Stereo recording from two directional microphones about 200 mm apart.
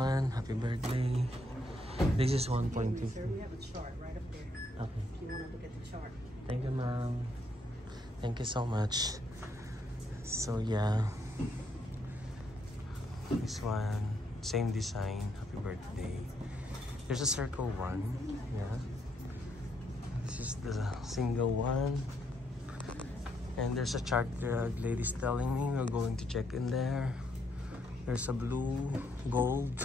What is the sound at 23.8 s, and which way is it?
Speech, centre (ahead or behind).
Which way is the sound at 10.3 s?
15° right (ahead or behind).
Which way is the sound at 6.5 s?
25° right (ahead or behind).